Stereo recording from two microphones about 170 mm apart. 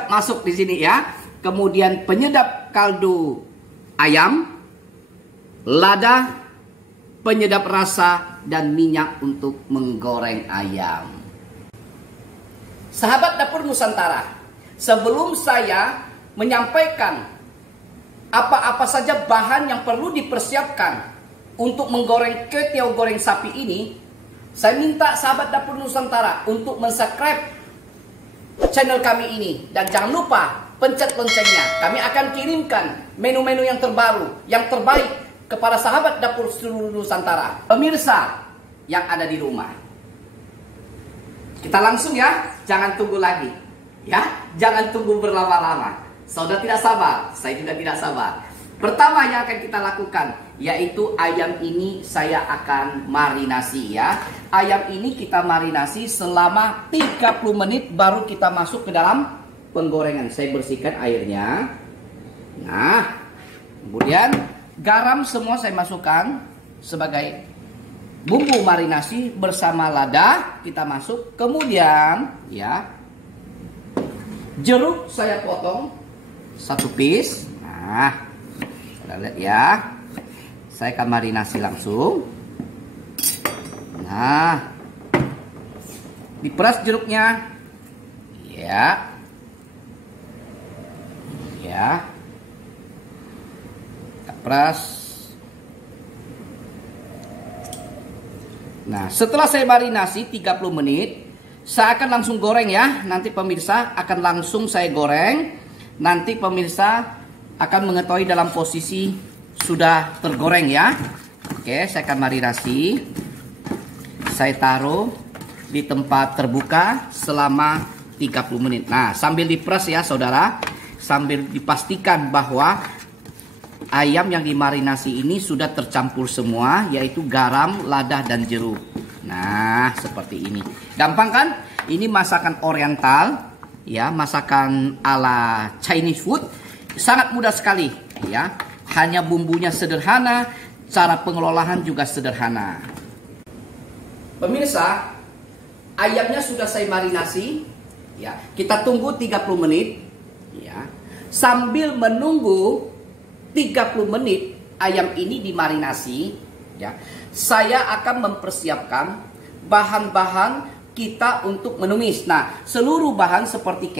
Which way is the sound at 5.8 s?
10° left (ahead or behind).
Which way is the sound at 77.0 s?
20° left (ahead or behind).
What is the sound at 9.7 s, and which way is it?
A man's voice, 15° right (ahead or behind).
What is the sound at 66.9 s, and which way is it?
A woman's voice, 25° left (ahead or behind).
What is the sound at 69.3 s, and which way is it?
Speech, 45° left (ahead or behind).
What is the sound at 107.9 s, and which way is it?
A woman's voice, 15° left (ahead or behind).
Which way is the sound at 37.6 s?
20° right (ahead or behind).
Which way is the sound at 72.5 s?
25° left (ahead or behind).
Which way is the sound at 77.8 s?
10° left (ahead or behind).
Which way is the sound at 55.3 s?
15° left (ahead or behind).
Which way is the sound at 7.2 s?
Centre (ahead or behind).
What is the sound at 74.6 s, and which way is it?
Speech, 35° left (ahead or behind).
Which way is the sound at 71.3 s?
55° left (ahead or behind).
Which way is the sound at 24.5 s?
15° left (ahead or behind).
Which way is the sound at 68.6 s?
60° left (ahead or behind).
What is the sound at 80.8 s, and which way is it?
Speech, 15° left (ahead or behind).